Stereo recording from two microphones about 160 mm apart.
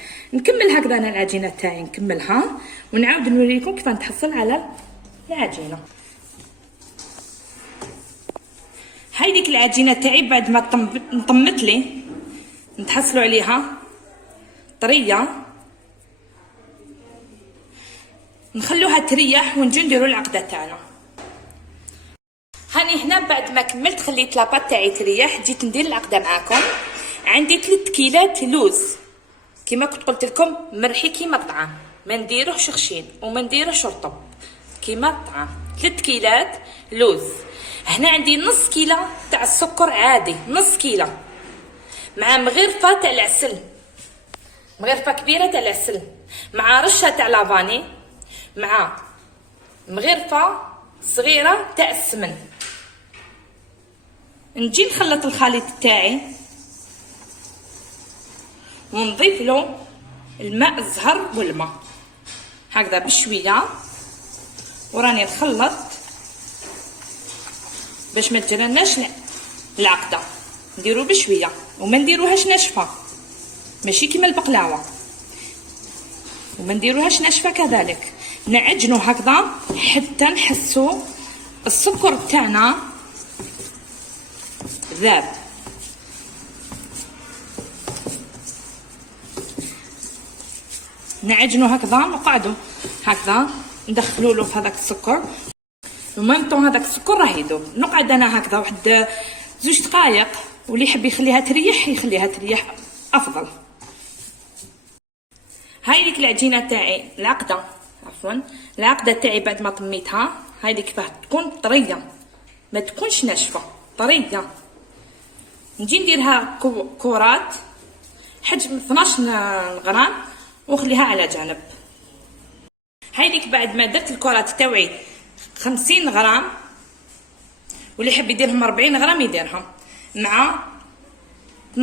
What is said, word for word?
نكمل هكذا انا العجينه تاعي نكملها ونعاود نوريكم كيف نتحصل على العجينه. هاي ديك العجينه تاعي بعد ما طمت لي نتحصلوا عليها طريه، نخلوها تريح ونجي نديروا العقده تاعنا. هاني هنا بعد ما كملت خليت لاباط تاعي تريح، جيت ندير العقده معاكم. عندي ثلاث كيلات لوز كما كنت قلت لكم مرحي كيما الطعام، ما نديروهش خشين وما نديروهش رطب كيما الطعام. ثلاث كيلات لوز. هنا عندي نص كيلو تاع السكر عادي، نص كيلو مع مغرفه تاع العسل، مغرفه كبيره تاع العسل مع رشه تاع لافاني مع مغرفه صغيره تاع السمن. نجي نخلط الخليط تاعي ونضيف له الماء الزهر والماء هكذا بشويه، وراني نخلط باش ما تجرناش العقده. نديرو بشويه وما نديروهاش ناشفه ماشي كيما البقلاوه، وما نديروهاش ناشفه كذلك. نعجنو هكذا حتى نحسو السكر تاعنا ذاب. نعجنو هكذا نقعدو هكذا ندخلوا له في هذاك السكر ومام طون هذاك السكر راه يذوب. نقعد انا هكذا واحد زوج دقائق، واللي يحب يخليها تريح يخليها تريح افضل. هاي ديك العجينه تاعي العقده عفوا العقده تاعي بعد ما طميتها هاي ديك كيفاه تكون طريه ما تكونش ناشفه طريه. نجي نديرها كرات حجم اثناش غرام وخليها على جانب. هاي ديك بعد ما درت الكرات تاوعي خمسين غرام، واللي يحب يديرهم أربعين غرام يديرهم مع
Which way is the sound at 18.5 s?
35° right (ahead or behind).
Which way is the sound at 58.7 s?
40° right (ahead or behind).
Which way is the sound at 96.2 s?
35° right (ahead or behind).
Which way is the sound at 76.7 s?
45° right (ahead or behind).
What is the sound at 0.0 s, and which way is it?
A woman's voice, 75° right (ahead or behind).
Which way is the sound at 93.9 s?
45° right (ahead or behind).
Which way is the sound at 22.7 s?
30° right (ahead or behind).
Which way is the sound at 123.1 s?
45° right (ahead or behind).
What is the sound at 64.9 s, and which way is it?
A woman's voice, 35° right (ahead or behind).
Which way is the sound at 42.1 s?
30° right (ahead or behind).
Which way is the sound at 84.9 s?
40° right (ahead or behind).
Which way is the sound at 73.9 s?
45° right (ahead or behind).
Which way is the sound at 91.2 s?
40° right (ahead or behind).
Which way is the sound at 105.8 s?
30° right (ahead or behind).